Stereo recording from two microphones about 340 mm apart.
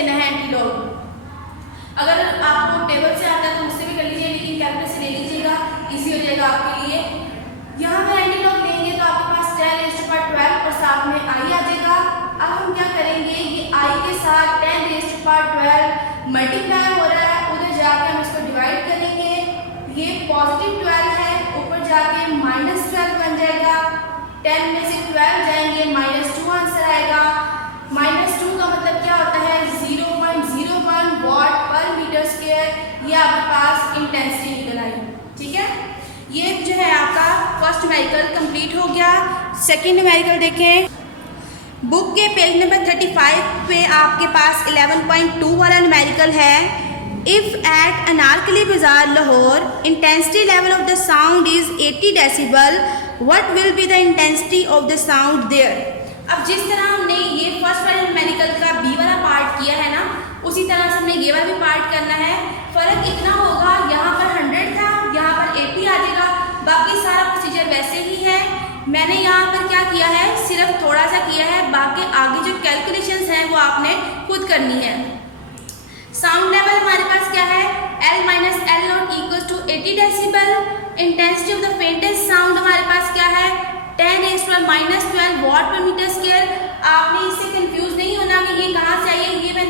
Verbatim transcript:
है एंटीडोट। अगर आपको टेबल से आता है तो मुझसे भी कर लीजिए, लेकिन कैलकुलेटर से ले लीजिएगा, इजी हो जाएगा आपके लिए। यहाँ पर एंटीडोट लेंगे तो आपके पास ten raise to power twelve और साथ में आई आ जाएगा। अब हम क्या करेंगे, ये आई के साथ ten raise to power twelve multiply हो रहा है, उधर जाके हम इसको डिवाइड करेंगे। ये पॉजिटिव ट्वेल्व है, ऊपर जाके माइनस ट्वेल्व बन जाएगा। टेन में से ट्वेल्व जाएंगे, माइनस टू आंसर आएगा। माइनस टू का मतलब क्या होता है, zero point zero one what पर मीटर स्क्वायर। ये आपके पास इंटेंसिटी निकल आई, ठीक है। ये जो है आपका फर्स्ट न्यूमेरिकल कंप्लीट हो गया। सेकंड न्यूमेरिकल देखें, बुक के पेज नंबर थर्टी फाइव पे आपके पास इलेवन पॉइंट टू वाला न्यूमेरिकल है। इफ़ एट अनारकली बाजार Lahore intensity level of the sound is eighty decibel, what will be the intensity of the sound there. अब जिस तरह हमने ये फर्स्ट वाले न्यूमेरिकल का बी वाला पार्ट किया है ना, उसी तरह से हमने ये वाला भी पार्ट करना है। फ़र्क इतना होगा, यहाँ पर हंड्रेड था, यहाँ पर एटी आ जाएगा, बाकी सारा प्रोसीजर वैसे ही है। मैंने यहाँ पर क्या किया है, सिर्फ थोड़ा सा किया है, बाकी आगे जो कैलकुलेशंस हैं वो आपने खुद करनी है। साउंड लेवल हमारे पास क्या है, L minus L not equals to eighty decibel. Intensity of the faintest sound हमारे पास क्या है, ten raise to minus twelve what पर मीटर स्क्वायर। आपने इससे कंफ्यूज नहीं होना कि ये कहाँ से आई है, ये मैंने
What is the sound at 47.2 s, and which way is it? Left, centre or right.
A woman's voice, left.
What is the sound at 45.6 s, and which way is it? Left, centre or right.
Music, left.